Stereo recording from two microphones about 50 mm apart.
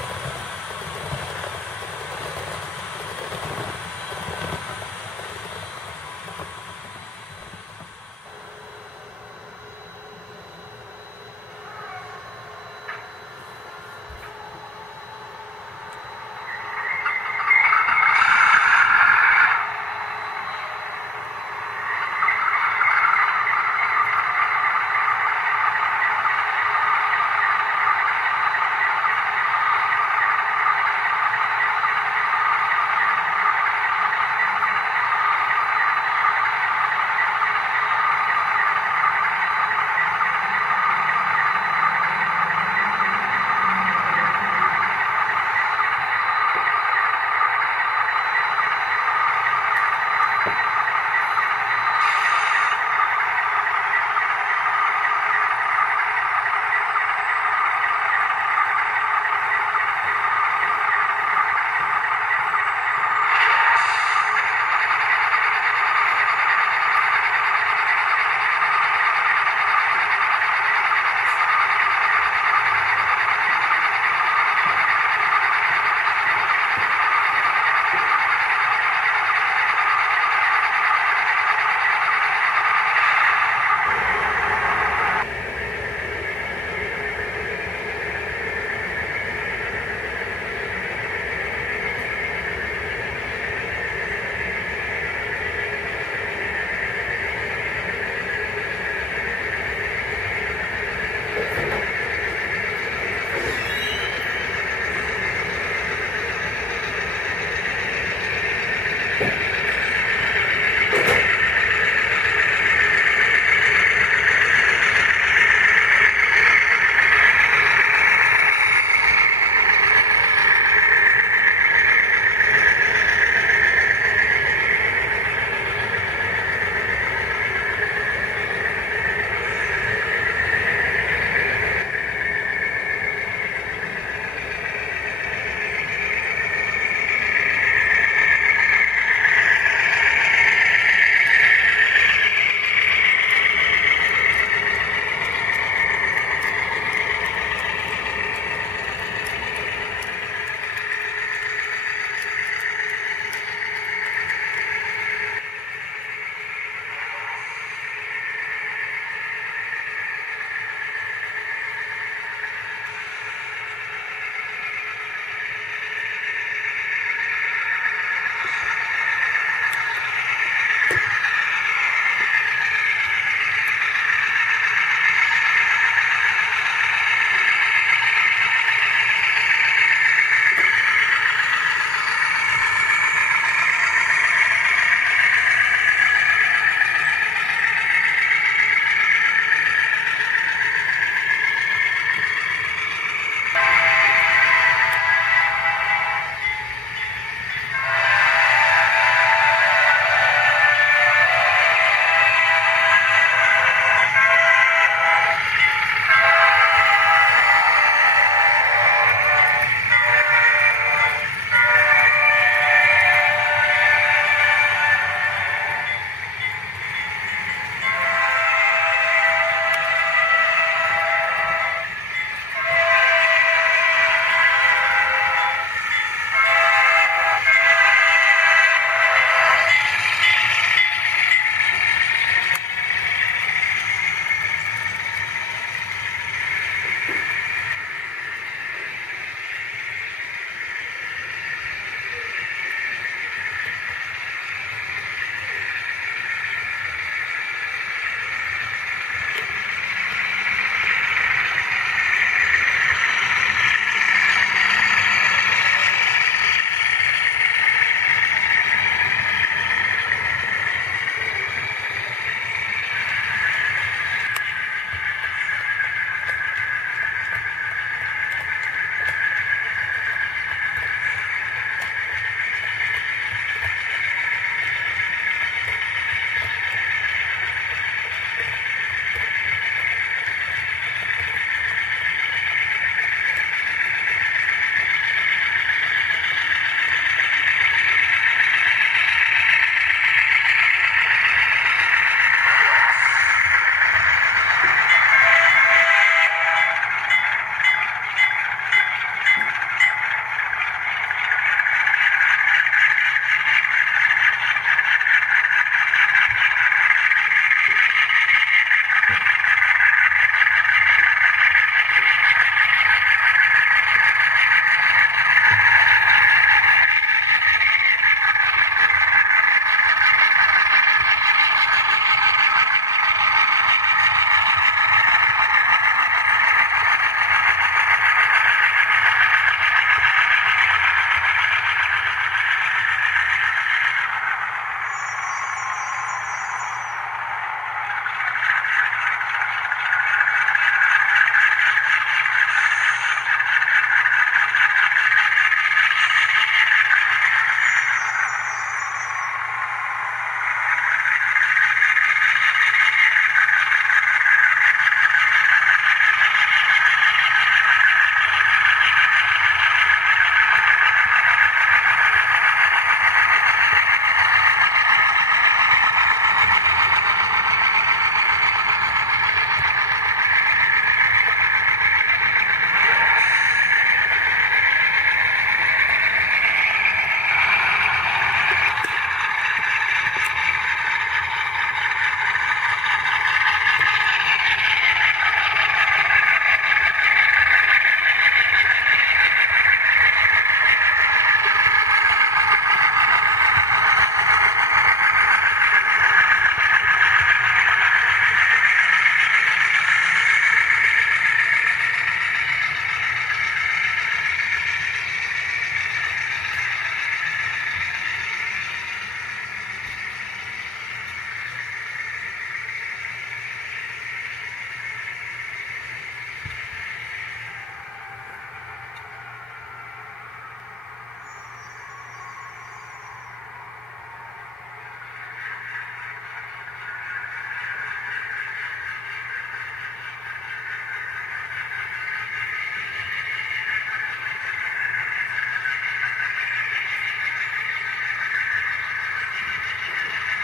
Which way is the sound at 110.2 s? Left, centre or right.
Left.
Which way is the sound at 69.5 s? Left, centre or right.
Centre.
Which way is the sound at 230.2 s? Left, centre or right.
Centre.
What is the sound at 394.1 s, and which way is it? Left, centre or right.
Vehicle, right.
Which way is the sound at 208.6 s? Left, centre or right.
Right.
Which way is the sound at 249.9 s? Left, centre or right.
Right.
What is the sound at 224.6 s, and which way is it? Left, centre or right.
Music, right.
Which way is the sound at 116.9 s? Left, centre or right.
Right.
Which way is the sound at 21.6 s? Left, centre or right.
Centre.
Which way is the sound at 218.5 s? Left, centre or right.
Right.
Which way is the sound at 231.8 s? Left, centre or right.
Left.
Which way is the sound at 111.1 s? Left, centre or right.
Left.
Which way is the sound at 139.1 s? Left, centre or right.
Right.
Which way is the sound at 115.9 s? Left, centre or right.
Centre.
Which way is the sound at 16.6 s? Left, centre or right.
Centre.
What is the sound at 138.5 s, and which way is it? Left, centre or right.
Vehicle, centre.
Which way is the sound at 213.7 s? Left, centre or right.
Centre.